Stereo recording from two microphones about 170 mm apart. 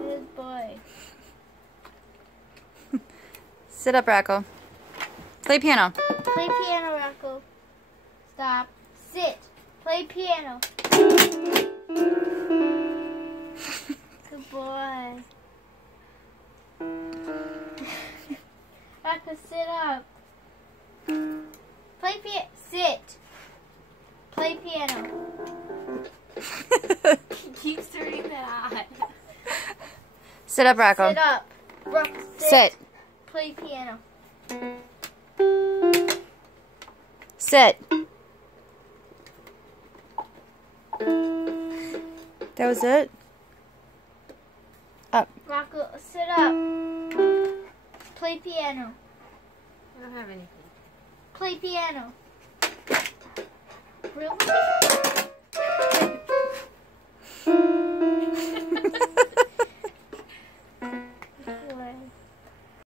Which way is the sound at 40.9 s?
25° right (ahead or behind).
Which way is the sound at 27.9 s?
25° left (ahead or behind).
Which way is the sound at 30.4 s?
Centre (ahead or behind).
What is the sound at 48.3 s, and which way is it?
A woman's voice, 15° left (ahead or behind).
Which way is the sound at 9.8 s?
5° left (ahead or behind).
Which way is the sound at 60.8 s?
10° right (ahead or behind).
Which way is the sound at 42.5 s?
Centre (ahead or behind).